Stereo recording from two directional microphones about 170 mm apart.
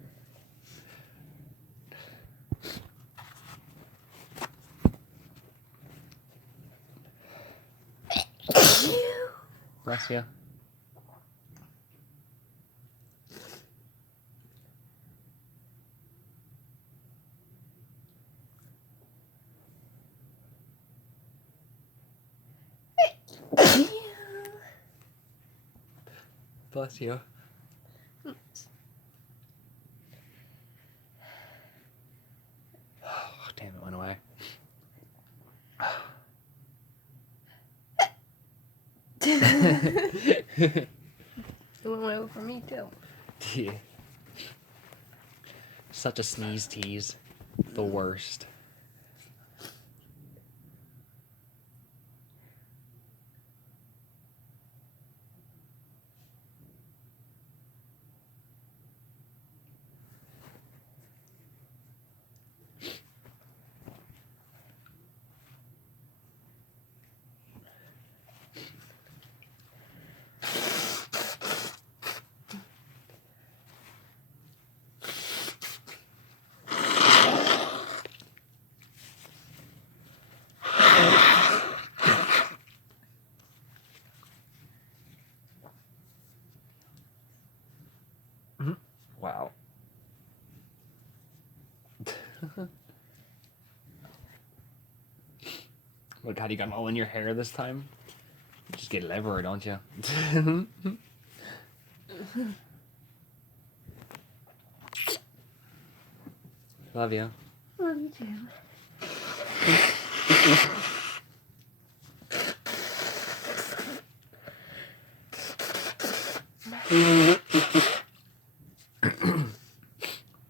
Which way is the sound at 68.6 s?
25° left (ahead or behind).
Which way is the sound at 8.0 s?
25° left (ahead or behind).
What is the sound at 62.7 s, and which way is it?
Sneeze, 30° left (ahead or behind).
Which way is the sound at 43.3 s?
35° left (ahead or behind).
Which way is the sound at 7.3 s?
30° left (ahead or behind).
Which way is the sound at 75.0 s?
25° left (ahead or behind).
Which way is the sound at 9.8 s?
25° left (ahead or behind).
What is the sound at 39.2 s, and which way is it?
Chuckle, 20° left (ahead or behind).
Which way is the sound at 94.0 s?
25° left (ahead or behind).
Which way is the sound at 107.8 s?
25° left (ahead or behind).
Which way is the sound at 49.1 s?
25° left (ahead or behind).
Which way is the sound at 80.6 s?
35° left (ahead or behind).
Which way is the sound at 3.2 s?
35° left (ahead or behind).